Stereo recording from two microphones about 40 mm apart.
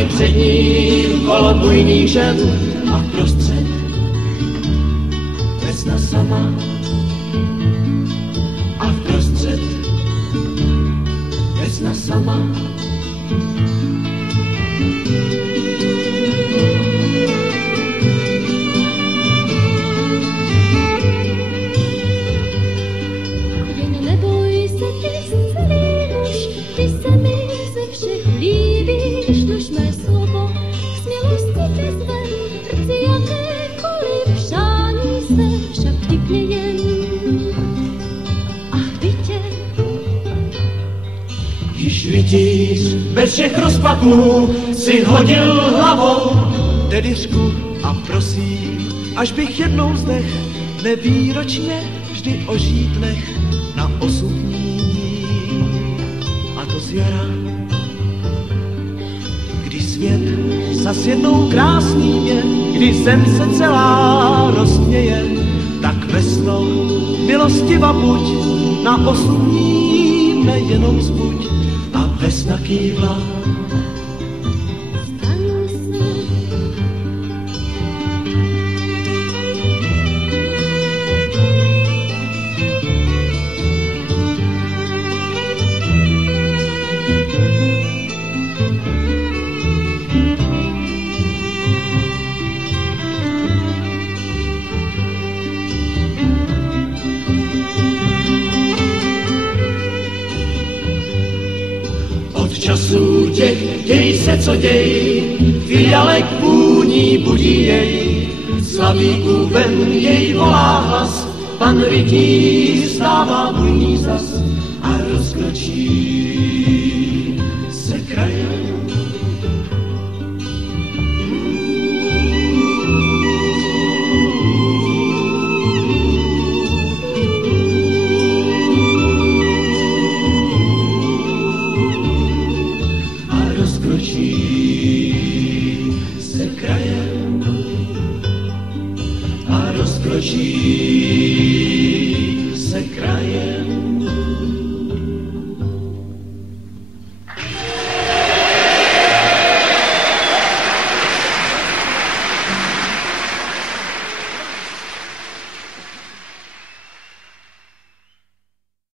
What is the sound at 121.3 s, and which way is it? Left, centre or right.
Music, right.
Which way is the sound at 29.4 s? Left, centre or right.
Right.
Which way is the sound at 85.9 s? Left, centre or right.
Right.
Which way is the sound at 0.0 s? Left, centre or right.
Right.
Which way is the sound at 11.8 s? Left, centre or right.
Right.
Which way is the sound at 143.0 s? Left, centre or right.
Right.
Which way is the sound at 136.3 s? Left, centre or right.
Right.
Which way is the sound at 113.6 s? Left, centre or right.
Right.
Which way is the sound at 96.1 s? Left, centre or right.
Right.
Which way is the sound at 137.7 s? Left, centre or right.
Right.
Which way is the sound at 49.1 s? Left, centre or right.
Right.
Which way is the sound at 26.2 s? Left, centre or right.
Right.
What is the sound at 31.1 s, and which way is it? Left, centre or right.
Music, right.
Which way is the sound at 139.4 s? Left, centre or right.
Right.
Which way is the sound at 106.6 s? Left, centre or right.
Right.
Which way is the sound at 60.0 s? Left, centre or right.
Right.